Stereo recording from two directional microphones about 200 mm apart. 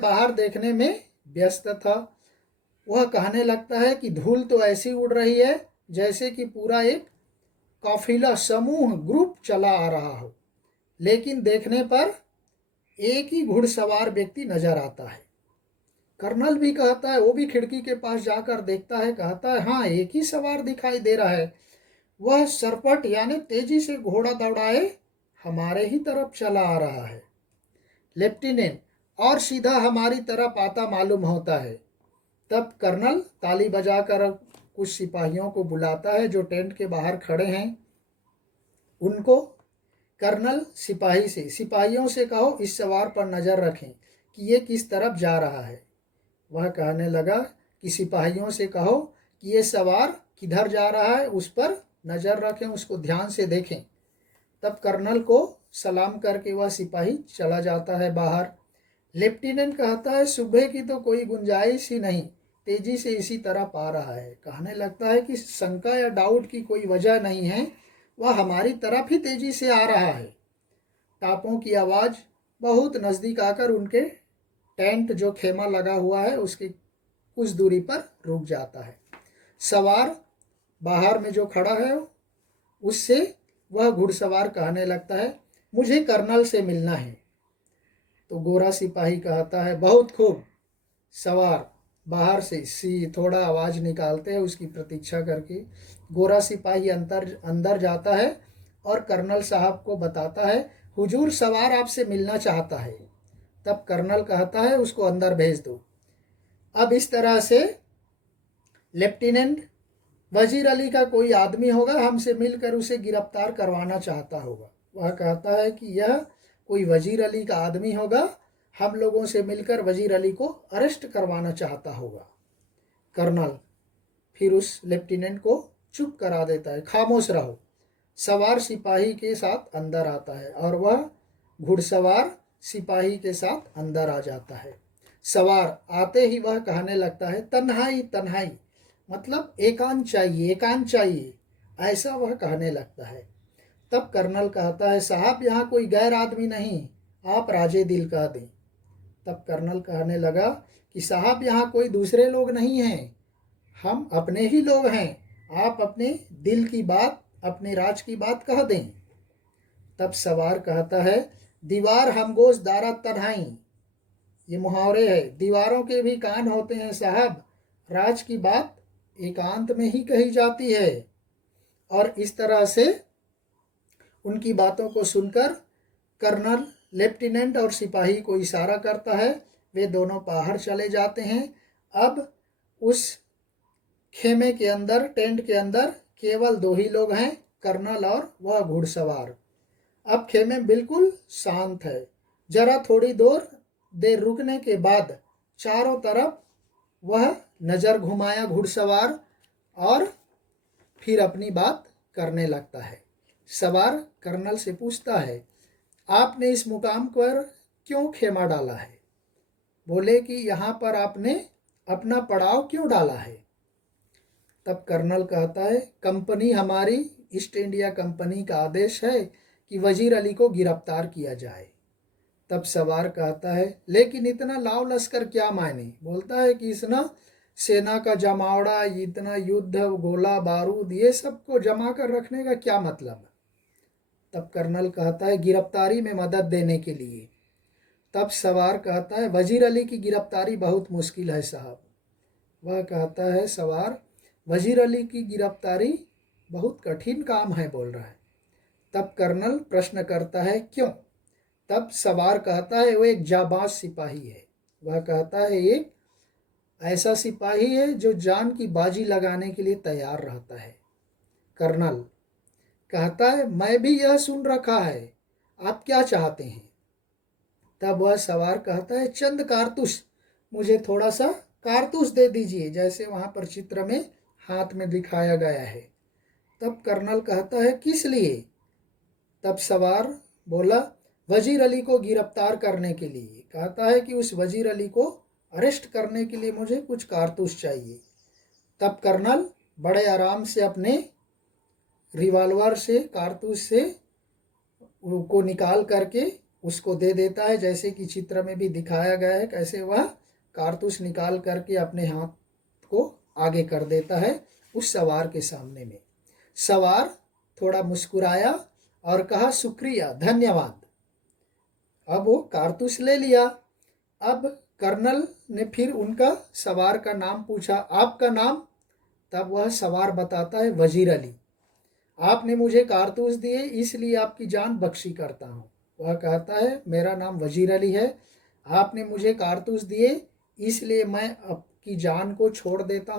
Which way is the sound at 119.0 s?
55° left (ahead or behind).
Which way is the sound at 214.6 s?
50° left (ahead or behind).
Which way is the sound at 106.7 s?
55° left (ahead or behind).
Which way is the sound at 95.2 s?
55° left (ahead or behind).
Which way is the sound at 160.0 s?
55° left (ahead or behind).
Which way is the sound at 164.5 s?
55° left (ahead or behind).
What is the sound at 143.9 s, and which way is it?
Speech, 55° left (ahead or behind).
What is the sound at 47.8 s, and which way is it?
Speech, 55° left (ahead or behind).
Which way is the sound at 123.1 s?
55° left (ahead or behind).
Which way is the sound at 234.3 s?
55° left (ahead or behind).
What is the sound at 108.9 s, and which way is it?
A woman's voice, 55° left (ahead or behind).